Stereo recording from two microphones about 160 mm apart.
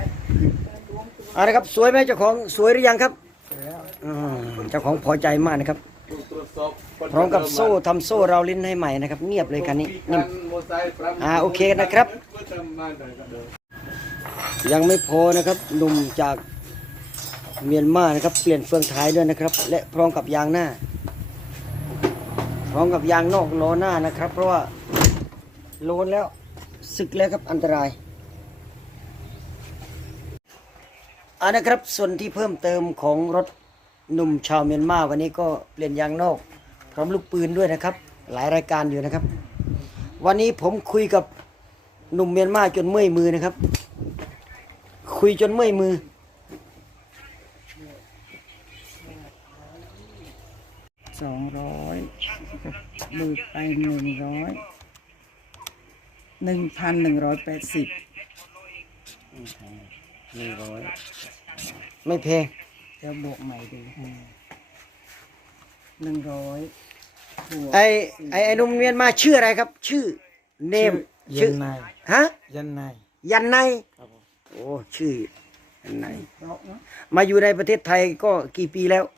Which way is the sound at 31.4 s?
Centre (ahead or behind).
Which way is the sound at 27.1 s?
5° right (ahead or behind).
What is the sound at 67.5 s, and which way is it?
A man's voice, 5° left (ahead or behind).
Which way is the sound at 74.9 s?
10° left (ahead or behind).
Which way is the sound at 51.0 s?
50° left (ahead or behind).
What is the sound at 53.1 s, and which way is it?
Speech, 40° left (ahead or behind).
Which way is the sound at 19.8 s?
Centre (ahead or behind).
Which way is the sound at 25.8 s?
5° right (ahead or behind).